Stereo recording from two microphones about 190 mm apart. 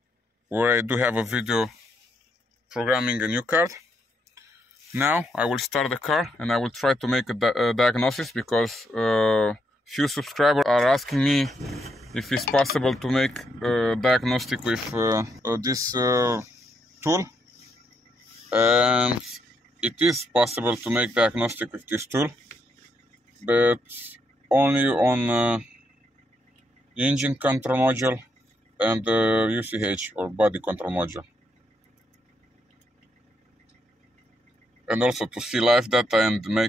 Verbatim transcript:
where I do have a video programming a new card. Now I will start the car and I will try to make a, di a diagnosis, because uh, few subscribers are asking me if it's possible to make a diagnostic with uh, uh, this uh, tool, and it is possible to make diagnostic with this tool, but only on uh, engine control module and uh, U C H or body control module. And also to see live data and make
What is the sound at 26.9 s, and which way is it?
Speech, 5° right (ahead or behind).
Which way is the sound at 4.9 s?
10° right (ahead or behind).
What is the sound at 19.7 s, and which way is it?
Speech, 5° right (ahead or behind).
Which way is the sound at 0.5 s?
10° right (ahead or behind).